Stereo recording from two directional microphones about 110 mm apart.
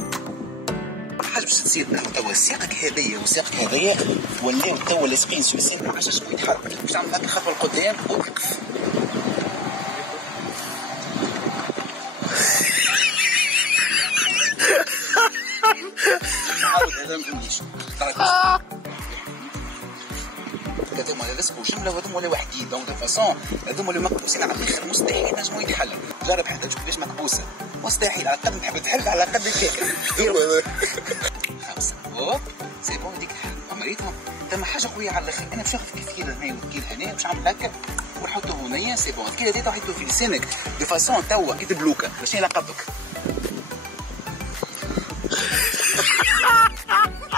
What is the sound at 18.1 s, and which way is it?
Speech, centre (ahead or behind).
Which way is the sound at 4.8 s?
90° right.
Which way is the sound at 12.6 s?
10° right (ahead or behind).